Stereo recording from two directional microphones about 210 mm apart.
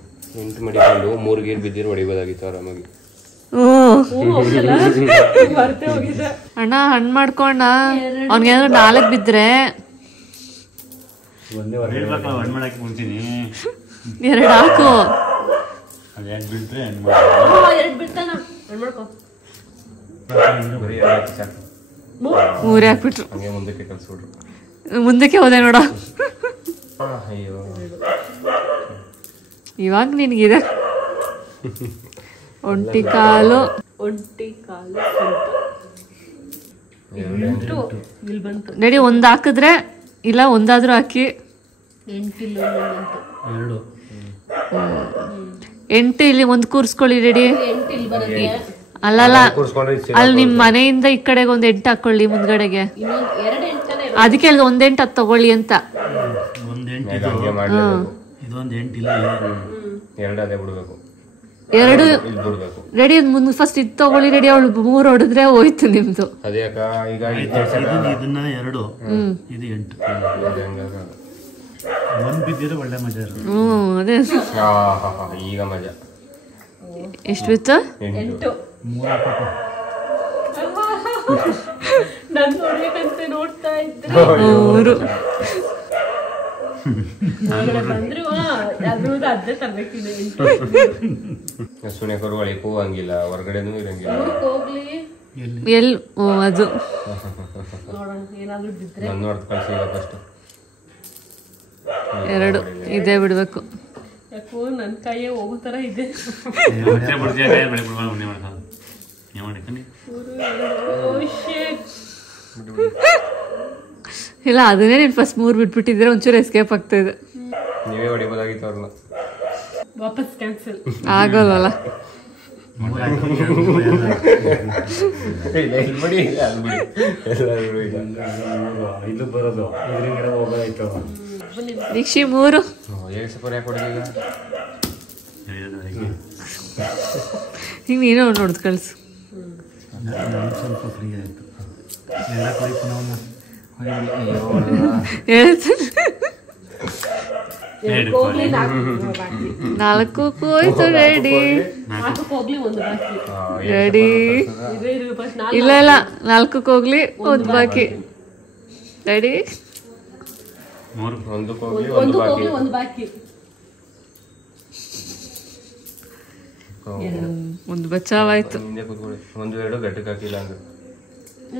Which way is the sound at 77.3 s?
Centre (ahead or behind).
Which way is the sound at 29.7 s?
10° right (ahead or behind).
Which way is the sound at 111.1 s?
Centre (ahead or behind).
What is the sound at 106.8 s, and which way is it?
Speech, 5° left (ahead or behind).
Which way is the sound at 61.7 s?
15° right (ahead or behind).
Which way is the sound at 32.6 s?
10° right (ahead or behind).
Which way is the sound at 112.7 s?
Centre (ahead or behind).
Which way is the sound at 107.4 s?
10° left (ahead or behind).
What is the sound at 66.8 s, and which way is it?
Speech, centre (ahead or behind).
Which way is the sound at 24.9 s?
Centre (ahead or behind).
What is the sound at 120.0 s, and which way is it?
A woman's voice, centre (ahead or behind).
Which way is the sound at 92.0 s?
30° left (ahead or behind).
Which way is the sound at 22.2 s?
Centre (ahead or behind).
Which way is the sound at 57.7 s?
15° right (ahead or behind).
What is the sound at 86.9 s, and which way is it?
A man's voice, 5° left (ahead or behind).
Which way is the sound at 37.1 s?
Centre (ahead or behind).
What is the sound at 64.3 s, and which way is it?
A man's voice, 15° right (ahead or behind).